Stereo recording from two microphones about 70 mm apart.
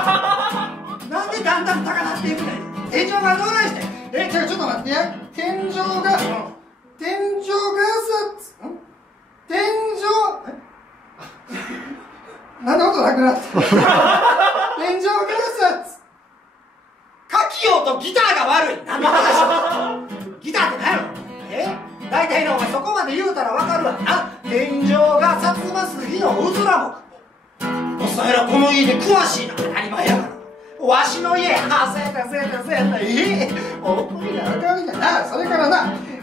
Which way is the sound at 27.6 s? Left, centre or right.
Centre.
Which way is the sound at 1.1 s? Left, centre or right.
Centre.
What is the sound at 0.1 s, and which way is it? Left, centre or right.
Music, right.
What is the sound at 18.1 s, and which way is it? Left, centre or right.
Chuckle, centre.